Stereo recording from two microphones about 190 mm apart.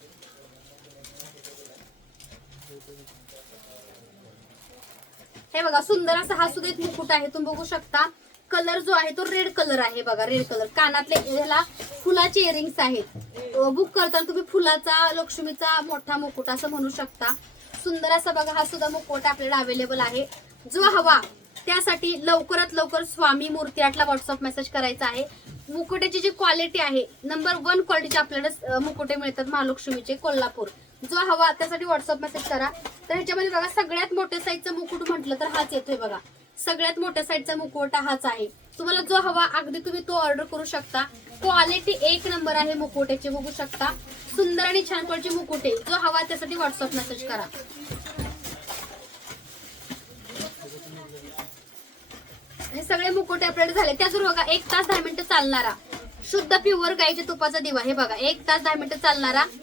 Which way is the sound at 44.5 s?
5° left (ahead or behind).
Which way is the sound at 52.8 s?
10° left (ahead or behind).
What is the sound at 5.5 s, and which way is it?
A woman's voice, 10° left (ahead or behind).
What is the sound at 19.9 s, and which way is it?
A woman's voice, 15° left (ahead or behind).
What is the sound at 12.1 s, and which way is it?
A woman's voice, 15° left (ahead or behind).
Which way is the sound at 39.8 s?
5° left (ahead or behind).